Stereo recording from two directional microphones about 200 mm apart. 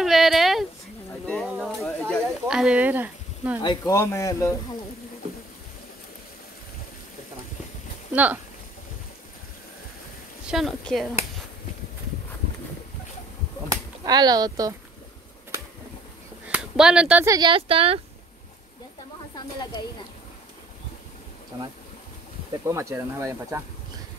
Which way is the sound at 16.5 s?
5° right (ahead or behind).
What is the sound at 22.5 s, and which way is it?
Speech, 15° right (ahead or behind).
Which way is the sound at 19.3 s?
20° left (ahead or behind).